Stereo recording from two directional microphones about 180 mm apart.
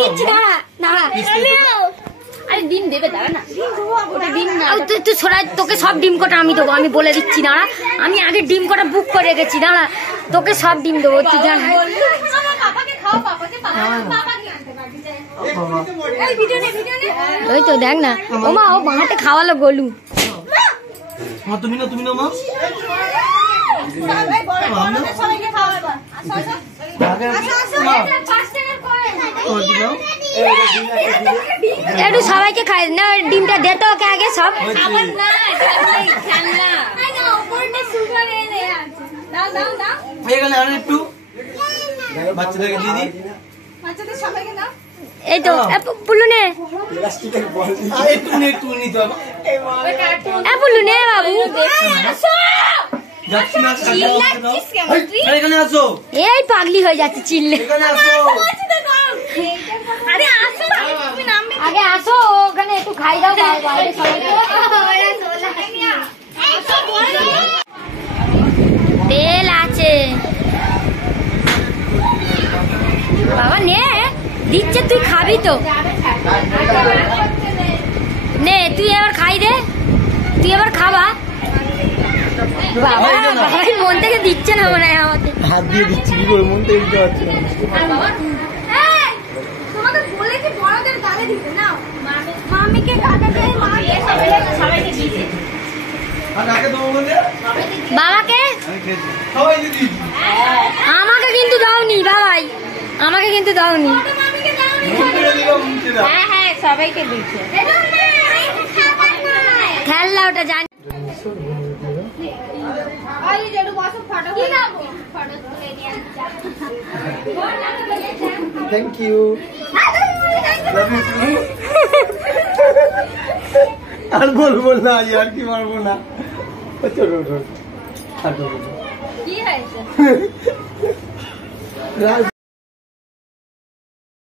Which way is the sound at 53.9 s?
Centre (ahead or behind).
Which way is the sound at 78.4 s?
Centre (ahead or behind).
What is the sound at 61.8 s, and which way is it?
A child's voice, centre (ahead or behind).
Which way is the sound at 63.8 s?
20° left (ahead or behind).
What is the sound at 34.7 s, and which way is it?
Speech, 45° right (ahead or behind).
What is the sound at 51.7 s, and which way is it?
A child's voice, centre (ahead or behind).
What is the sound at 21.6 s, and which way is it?
A woman's voice, centre (ahead or behind).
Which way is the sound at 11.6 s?
20° right (ahead or behind).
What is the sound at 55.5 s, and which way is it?
A child's voice, centre (ahead or behind).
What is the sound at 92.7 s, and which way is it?
Speech, centre (ahead or behind).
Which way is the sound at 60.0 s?
10° left (ahead or behind).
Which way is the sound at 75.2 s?
Centre (ahead or behind).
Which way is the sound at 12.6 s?
20° right (ahead or behind).